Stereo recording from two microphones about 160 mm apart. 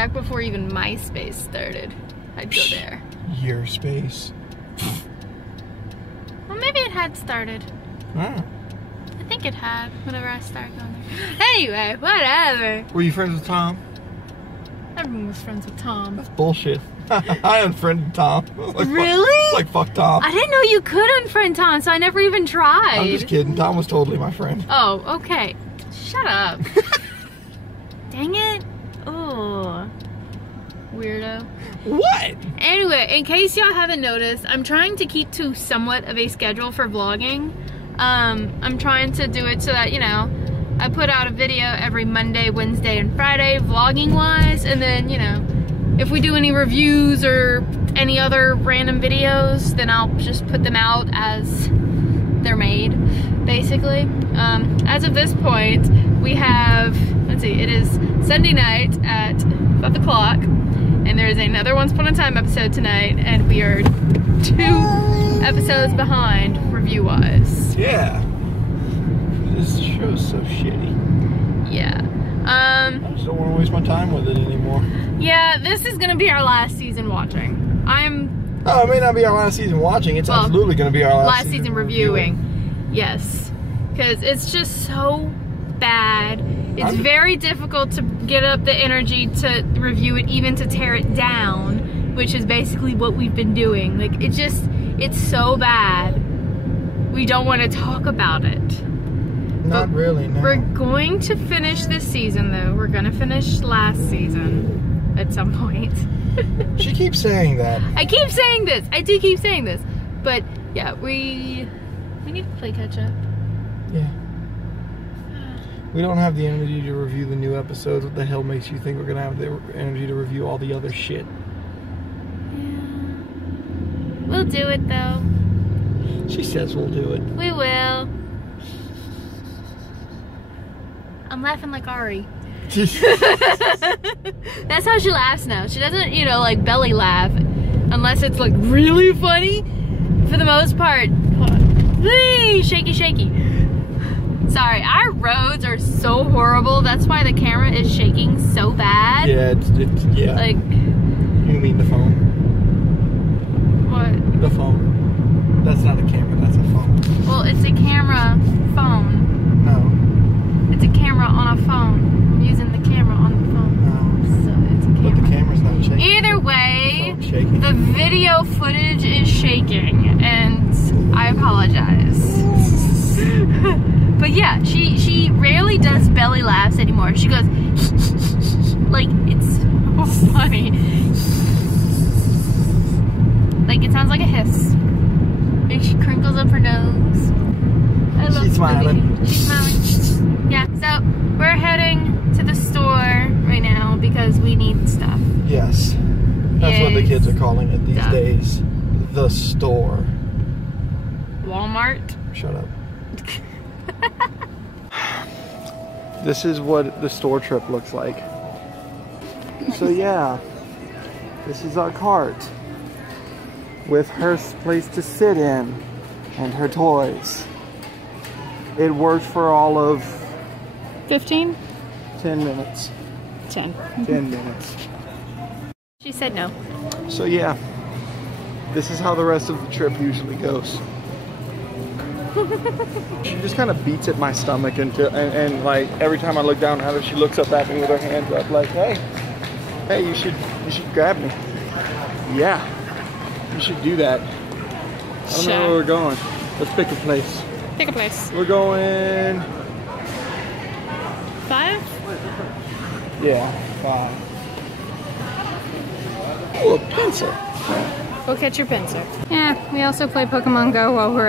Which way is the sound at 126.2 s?
40° right (ahead or behind).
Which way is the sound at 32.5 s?
15° left (ahead or behind).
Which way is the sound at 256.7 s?
35° right (ahead or behind).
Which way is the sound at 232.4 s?
35° left (ahead or behind).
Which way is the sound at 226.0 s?
15° left (ahead or behind).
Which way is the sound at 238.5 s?
25° right (ahead or behind).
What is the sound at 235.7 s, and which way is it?
Speech, 10° right (ahead or behind).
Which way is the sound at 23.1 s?
35° right (ahead or behind).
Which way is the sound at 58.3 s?
10° left (ahead or behind).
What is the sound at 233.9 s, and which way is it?
Speech, 30° right (ahead or behind).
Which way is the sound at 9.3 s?
10° left (ahead or behind).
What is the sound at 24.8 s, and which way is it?
Speech, 5° left (ahead or behind).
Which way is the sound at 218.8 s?
15° right (ahead or behind).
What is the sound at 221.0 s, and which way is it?
A woman's voice, 40° right (ahead or behind).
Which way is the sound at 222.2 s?
25° right (ahead or behind).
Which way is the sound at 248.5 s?
35° right (ahead or behind).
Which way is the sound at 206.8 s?
10° right (ahead or behind).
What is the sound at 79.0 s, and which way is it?
Speech, 20° right (ahead or behind).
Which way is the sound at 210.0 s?
20° right (ahead or behind).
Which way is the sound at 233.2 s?
15° right (ahead or behind).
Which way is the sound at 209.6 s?
30° right (ahead or behind).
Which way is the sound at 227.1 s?
30° right (ahead or behind).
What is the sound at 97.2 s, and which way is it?
Speech, 5° left (ahead or behind).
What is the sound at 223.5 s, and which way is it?
A woman's voice, 45° right (ahead or behind).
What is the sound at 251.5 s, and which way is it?
Music, 50° left (ahead or behind).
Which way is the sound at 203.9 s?
10° left (ahead or behind).